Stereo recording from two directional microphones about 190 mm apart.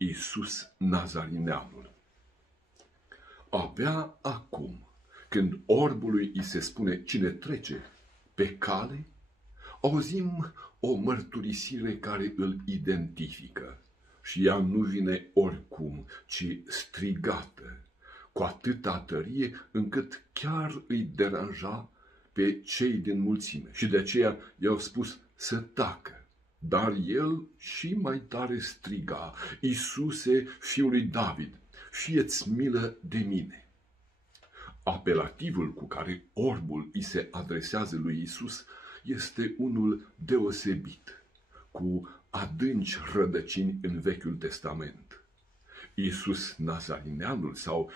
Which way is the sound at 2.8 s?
15° right (ahead or behind).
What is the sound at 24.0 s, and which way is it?
Speech, 15° right (ahead or behind).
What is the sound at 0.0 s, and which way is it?
Speech, 10° right (ahead or behind).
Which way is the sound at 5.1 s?
15° right (ahead or behind).